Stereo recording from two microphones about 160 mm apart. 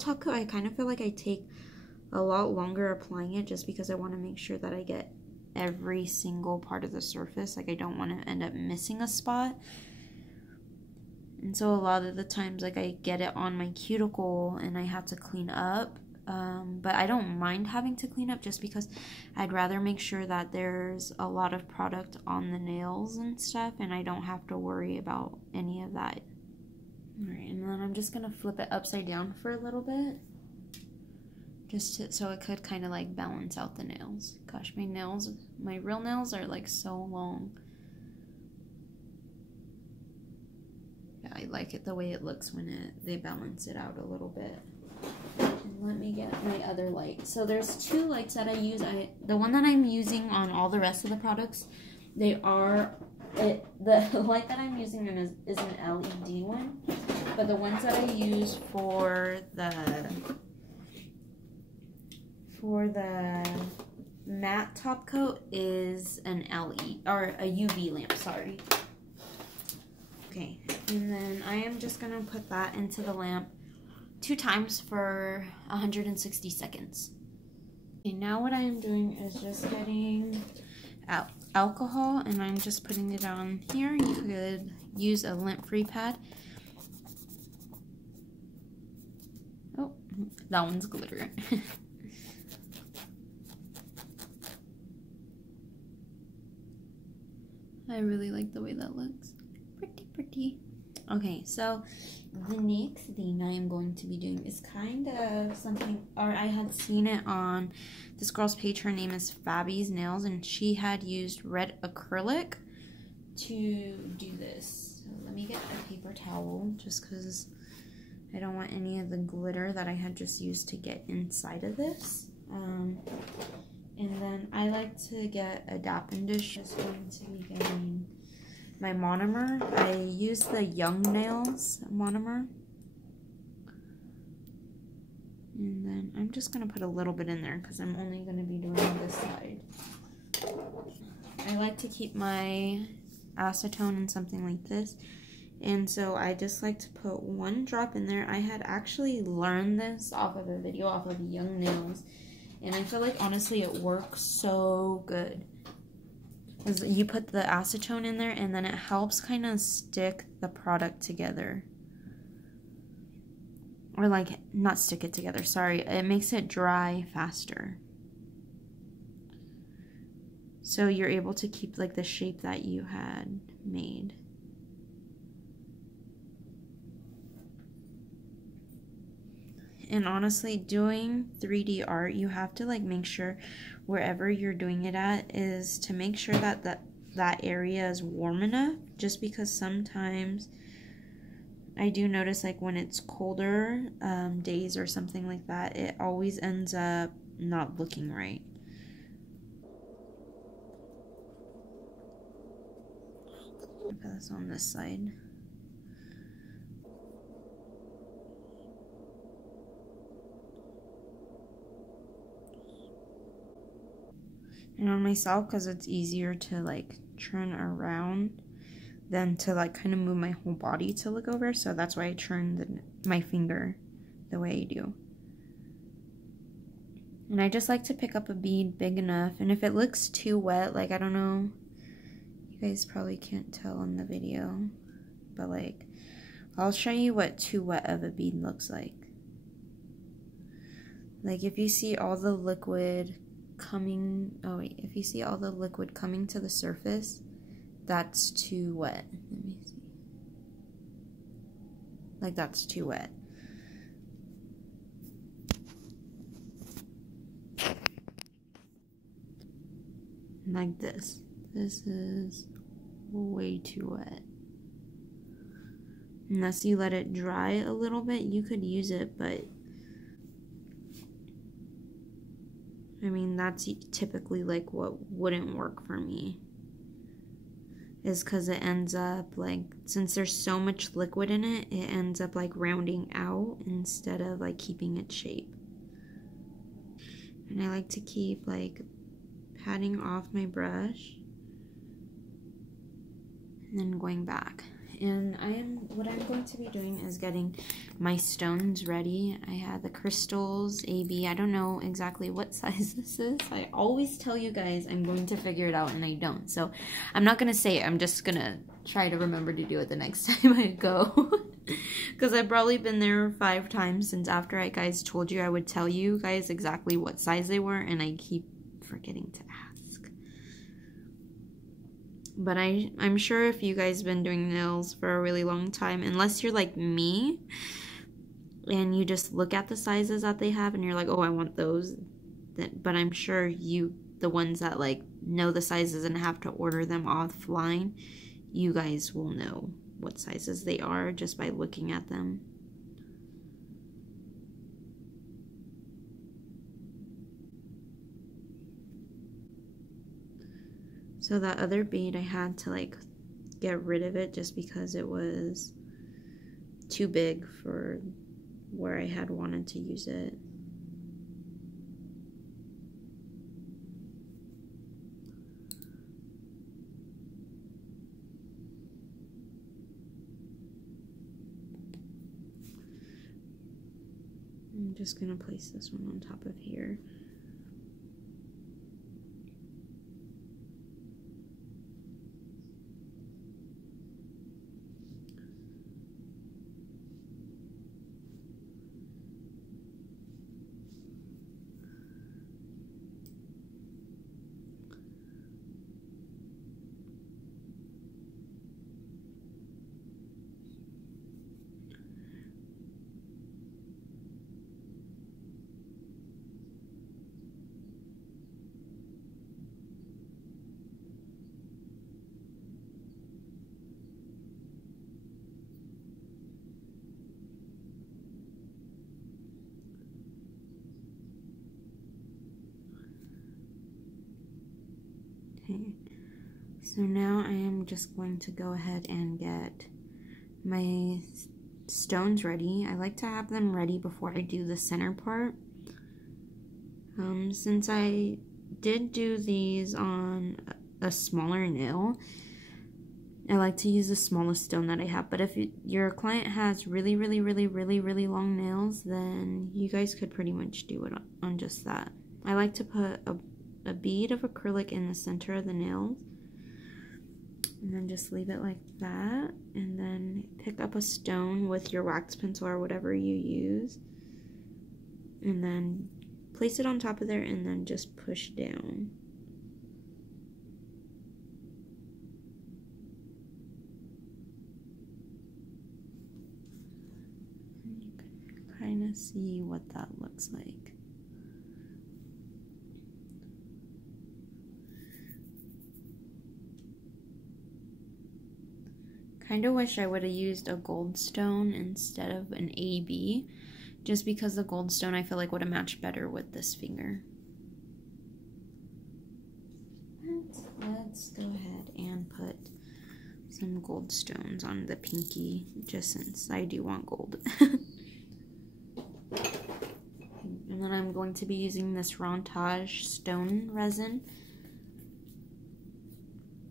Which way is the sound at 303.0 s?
25° left (ahead or behind).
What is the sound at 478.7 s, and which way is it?
A woman's voice, 5° right (ahead or behind).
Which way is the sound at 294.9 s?
20° left (ahead or behind).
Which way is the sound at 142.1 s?
Centre (ahead or behind).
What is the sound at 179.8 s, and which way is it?
A woman's voice, 5° left (ahead or behind).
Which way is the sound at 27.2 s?
5° left (ahead or behind).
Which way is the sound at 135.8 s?
5° right (ahead or behind).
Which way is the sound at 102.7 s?
35° left (ahead or behind).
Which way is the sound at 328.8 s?
Centre (ahead or behind).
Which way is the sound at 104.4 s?
35° left (ahead or behind).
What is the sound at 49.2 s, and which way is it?
A woman's voice, 65° left (ahead or behind).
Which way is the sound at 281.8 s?
Centre (ahead or behind).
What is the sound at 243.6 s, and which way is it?
A woman's voice, 5° left (ahead or behind).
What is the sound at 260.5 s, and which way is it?
A woman's voice, 5° right (ahead or behind).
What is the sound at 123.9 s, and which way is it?
A woman's voice, 35° left (ahead or behind).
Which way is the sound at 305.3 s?
20° left (ahead or behind).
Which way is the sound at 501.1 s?
50° left (ahead or behind).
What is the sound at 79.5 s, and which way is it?
Music, 35° left (ahead or behind).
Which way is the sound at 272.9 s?
Centre (ahead or behind).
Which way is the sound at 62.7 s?
20° left (ahead or behind).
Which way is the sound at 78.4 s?
20° left (ahead or behind).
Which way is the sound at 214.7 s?
5° left (ahead or behind).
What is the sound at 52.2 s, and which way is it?
Speech, 80° left.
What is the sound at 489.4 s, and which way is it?
Speech, 15° left (ahead or behind).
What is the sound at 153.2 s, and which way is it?
Speech, 40° left (ahead or behind).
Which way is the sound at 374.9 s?
Centre (ahead or behind).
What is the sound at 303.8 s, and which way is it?
A woman's voice, 50° left (ahead or behind).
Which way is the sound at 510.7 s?
25° left (ahead or behind).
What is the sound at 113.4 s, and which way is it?
A woman's voice, 40° left (ahead or behind).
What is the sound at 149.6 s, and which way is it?
A woman's voice, 5° left (ahead or behind).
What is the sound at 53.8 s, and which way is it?
A woman's voice, 50° left (ahead or behind).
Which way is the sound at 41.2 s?
Centre (ahead or behind).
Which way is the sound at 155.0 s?
15° left (ahead or behind).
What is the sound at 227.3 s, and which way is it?
Speech, 10° right (ahead or behind).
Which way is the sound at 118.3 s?
10° left (ahead or behind).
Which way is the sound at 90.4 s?
10° left (ahead or behind).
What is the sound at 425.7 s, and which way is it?
A woman's voice, 10° left (ahead or behind).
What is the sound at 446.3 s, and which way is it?
Speech, 10° left (ahead or behind).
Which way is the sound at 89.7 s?
10° left (ahead or behind).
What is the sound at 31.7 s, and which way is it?
Speech, centre (ahead or behind).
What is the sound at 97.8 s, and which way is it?
A woman's voice, centre (ahead or behind).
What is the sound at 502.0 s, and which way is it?
Speech, 25° left (ahead or behind).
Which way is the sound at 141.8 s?
20° left (ahead or behind).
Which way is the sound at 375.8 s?
5° right (ahead or behind).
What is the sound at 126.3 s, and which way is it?
Speech, centre (ahead or behind).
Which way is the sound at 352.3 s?
Centre (ahead or behind).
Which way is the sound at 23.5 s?
Centre (ahead or behind).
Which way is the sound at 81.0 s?
Centre (ahead or behind).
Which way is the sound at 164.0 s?
5° right (ahead or behind).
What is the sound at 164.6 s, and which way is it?
Speech, 10° right (ahead or behind).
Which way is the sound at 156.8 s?
15° left (ahead or behind).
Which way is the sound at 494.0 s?
5° left (ahead or behind).